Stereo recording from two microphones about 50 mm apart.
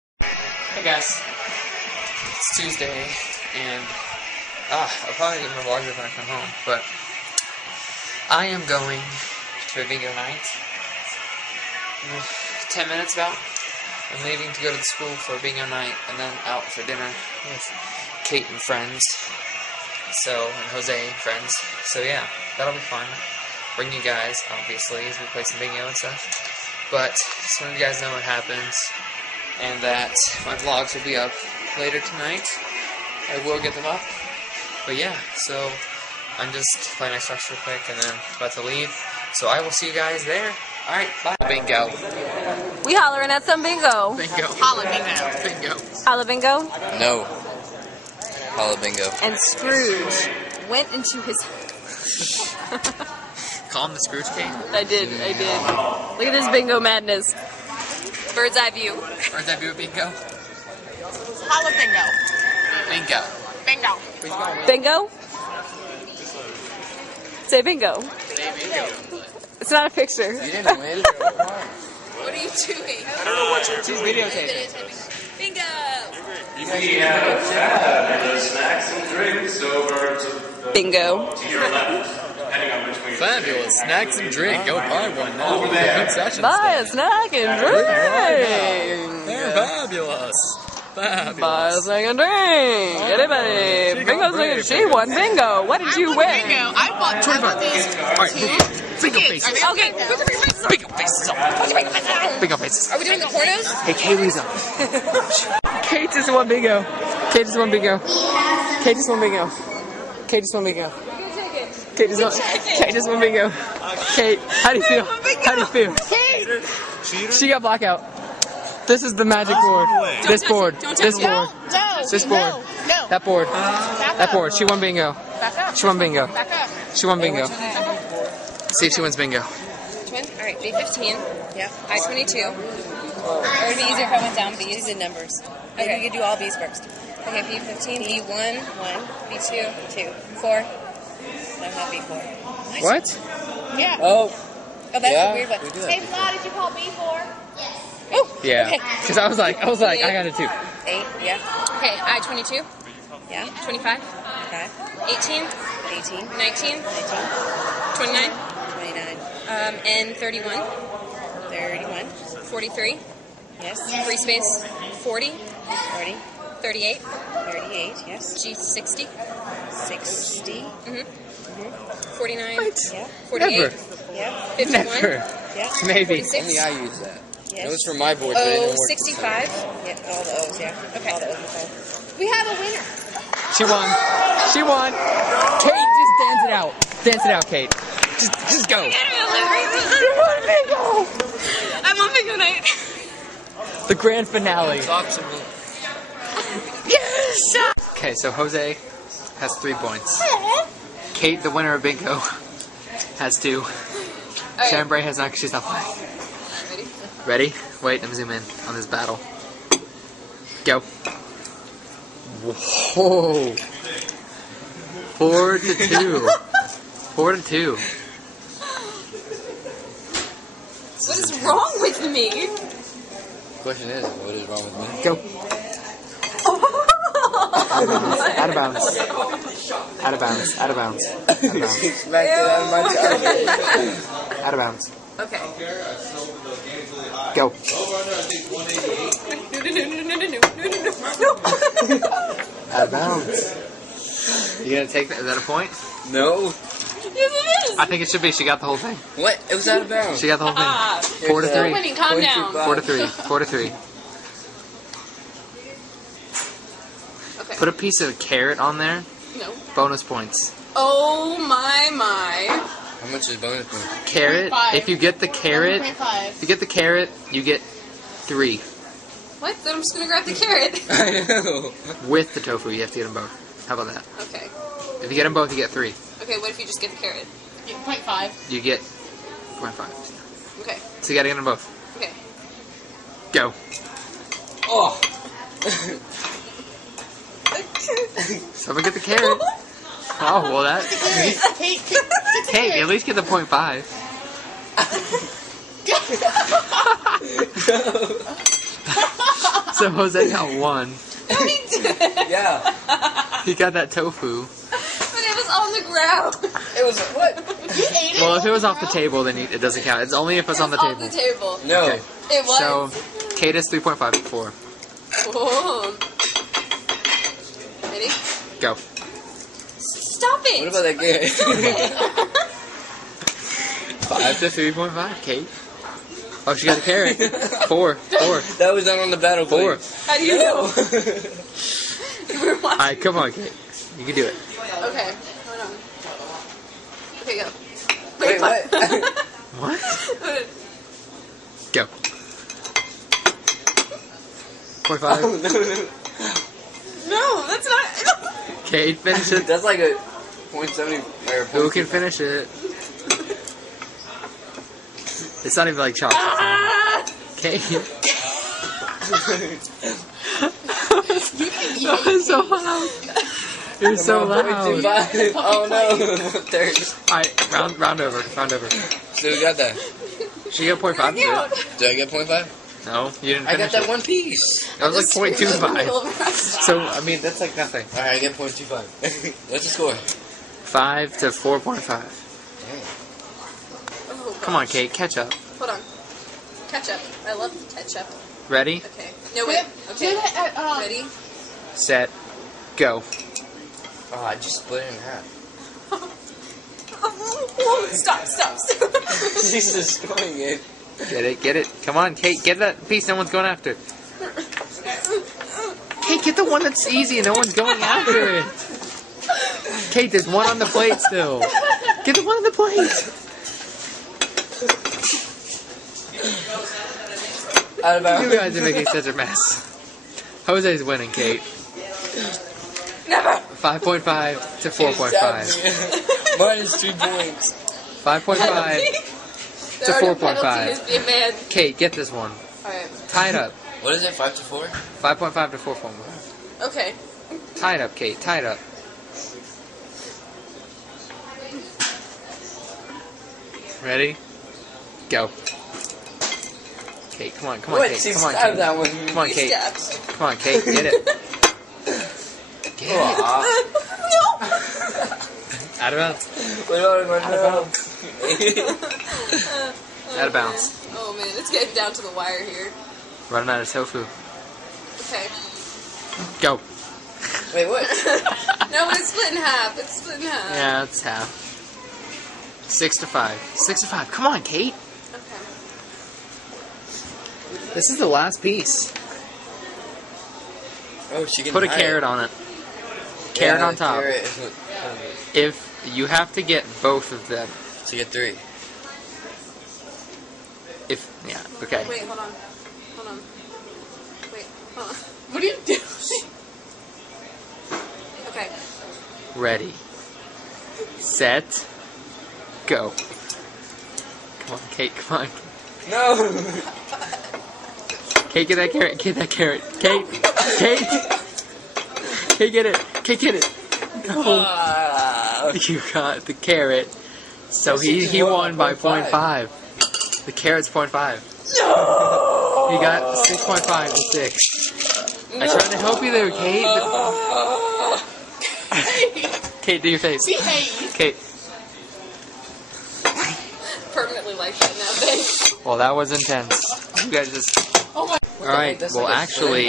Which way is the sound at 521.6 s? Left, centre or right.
Centre.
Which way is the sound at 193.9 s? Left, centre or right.
Right.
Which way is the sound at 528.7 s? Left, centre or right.
Centre.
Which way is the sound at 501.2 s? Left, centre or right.
Right.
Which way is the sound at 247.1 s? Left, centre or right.
Centre.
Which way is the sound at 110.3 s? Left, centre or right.
Right.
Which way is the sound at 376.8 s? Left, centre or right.
Right.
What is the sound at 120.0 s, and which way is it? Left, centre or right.
Speech, centre.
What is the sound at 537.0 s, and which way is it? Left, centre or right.
Speech, centre.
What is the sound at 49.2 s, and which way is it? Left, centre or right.
Speech, left.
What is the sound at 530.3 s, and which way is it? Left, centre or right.
Speech, centre.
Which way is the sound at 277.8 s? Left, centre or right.
Centre.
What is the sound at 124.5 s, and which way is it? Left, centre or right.
Speech, right.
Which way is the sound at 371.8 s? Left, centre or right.
Left.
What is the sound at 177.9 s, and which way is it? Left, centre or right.
Speech, right.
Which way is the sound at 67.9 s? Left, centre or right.
Right.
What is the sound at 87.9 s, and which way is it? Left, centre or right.
Speech, centre.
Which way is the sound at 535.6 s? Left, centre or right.
Centre.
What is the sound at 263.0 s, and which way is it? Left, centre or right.
Speech, left.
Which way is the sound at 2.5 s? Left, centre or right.
Centre.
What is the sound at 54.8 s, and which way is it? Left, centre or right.
A woman's voice, centre.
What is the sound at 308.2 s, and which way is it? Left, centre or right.
Speech, centre.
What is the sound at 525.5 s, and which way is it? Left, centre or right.
Speech, centre.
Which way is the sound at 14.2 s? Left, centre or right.
Centre.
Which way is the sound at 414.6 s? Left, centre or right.
Centre.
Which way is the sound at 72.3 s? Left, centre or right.
Centre.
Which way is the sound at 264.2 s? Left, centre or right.
Centre.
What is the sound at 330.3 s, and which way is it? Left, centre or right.
A man's voice, left.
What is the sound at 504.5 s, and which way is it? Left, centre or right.
Speech, centre.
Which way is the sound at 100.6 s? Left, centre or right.
Centre.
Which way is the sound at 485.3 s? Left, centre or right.
Centre.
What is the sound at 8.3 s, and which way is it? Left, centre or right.
A man's voice, centre.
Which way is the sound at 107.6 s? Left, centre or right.
Right.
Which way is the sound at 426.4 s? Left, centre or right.
Left.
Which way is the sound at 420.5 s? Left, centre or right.
Centre.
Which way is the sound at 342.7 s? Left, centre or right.
Centre.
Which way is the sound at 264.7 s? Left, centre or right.
Right.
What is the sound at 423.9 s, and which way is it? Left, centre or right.
Speech, centre.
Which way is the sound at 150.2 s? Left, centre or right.
Centre.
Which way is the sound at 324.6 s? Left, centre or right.
Centre.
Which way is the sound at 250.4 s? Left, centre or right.
Centre.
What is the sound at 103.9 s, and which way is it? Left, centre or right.
Speech, right.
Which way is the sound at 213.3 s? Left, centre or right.
Left.